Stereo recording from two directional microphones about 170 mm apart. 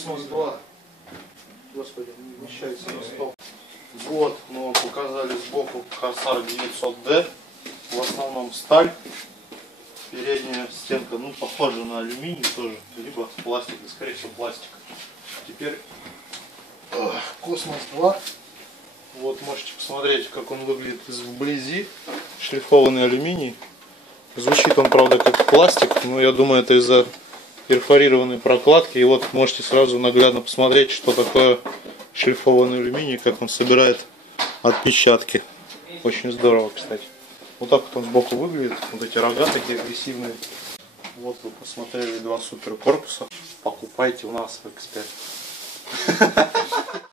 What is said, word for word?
Снос два. Господи, не вмещается на стол. Вот, мы вам показали сбоку Корсар девятьсот дэ. В основном сталь. Передняя стенка, ну, похожа на алюминий тоже, либо пластик, скорее всего пластик. Теперь э, Космос два. Вот можете посмотреть, как он выглядит вблизи. Шлифованный алюминий. Звучит он, правда, как пластик, но я думаю, это из-за перфорированной прокладки. И вот можете сразу наглядно посмотреть, что такое шлифованный алюминий, как он собирает отпечатки. Очень здорово, кстати. Вот так вот он сбоку выглядит. Вот эти рога такие агрессивные. Вот вы посмотрели два супер корпуса. Покупайте у нас в Эксперт.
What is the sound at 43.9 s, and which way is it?
Speech, 20° right (ahead or behind).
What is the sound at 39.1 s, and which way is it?
Speech, 25° left (ahead or behind).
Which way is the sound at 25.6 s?
40° left (ahead or behind).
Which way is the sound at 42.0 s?
5° right (ahead or behind).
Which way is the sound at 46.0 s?
15° right (ahead or behind).